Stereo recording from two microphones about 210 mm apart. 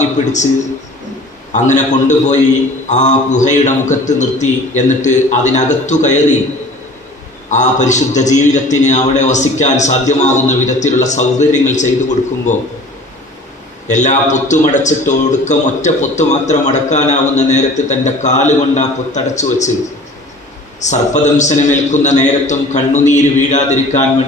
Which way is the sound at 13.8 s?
35° left (ahead or behind).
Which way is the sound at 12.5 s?
35° left (ahead or behind).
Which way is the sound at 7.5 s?
35° left (ahead or behind).